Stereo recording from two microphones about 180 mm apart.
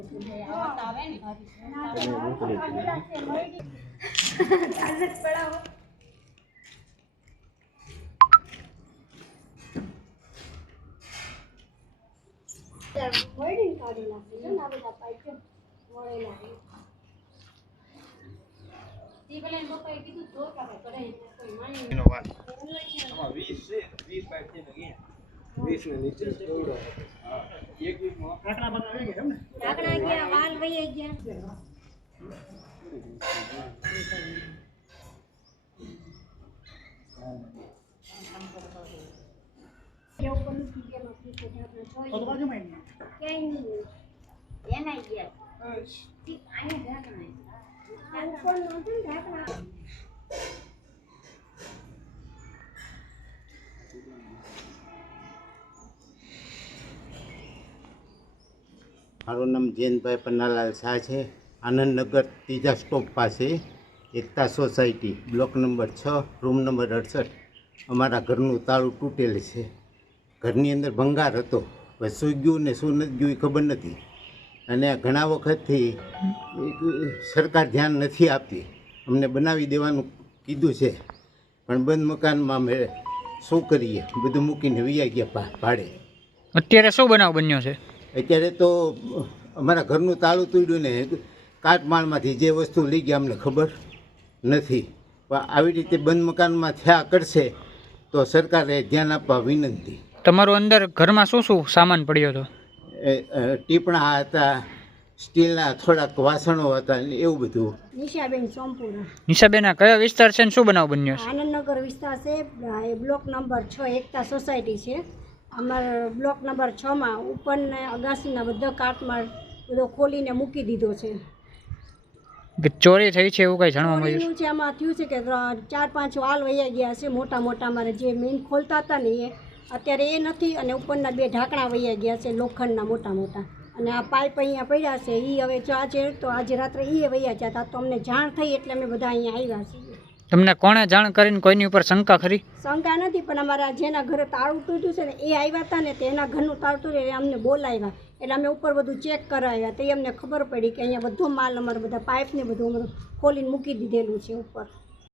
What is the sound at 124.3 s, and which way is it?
A woman's voice, 30° left (ahead or behind).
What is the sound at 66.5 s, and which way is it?
Speech, 20° left (ahead or behind).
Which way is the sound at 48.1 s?
65° left (ahead or behind).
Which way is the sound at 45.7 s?
50° left (ahead or behind).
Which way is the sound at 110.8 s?
5° left (ahead or behind).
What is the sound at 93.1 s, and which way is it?
Speech, 15° left (ahead or behind).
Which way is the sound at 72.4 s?
15° left (ahead or behind).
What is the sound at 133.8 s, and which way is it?
A woman's voice, 30° left (ahead or behind).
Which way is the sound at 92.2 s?
35° left (ahead or behind).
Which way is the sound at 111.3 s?
30° left (ahead or behind).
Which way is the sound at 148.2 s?
30° left (ahead or behind).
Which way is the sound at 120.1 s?
30° left (ahead or behind).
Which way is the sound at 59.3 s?
15° left (ahead or behind).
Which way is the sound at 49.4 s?
Centre (ahead or behind).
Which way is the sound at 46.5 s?
70° left (ahead or behind).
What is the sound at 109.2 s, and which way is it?
Speech, centre (ahead or behind).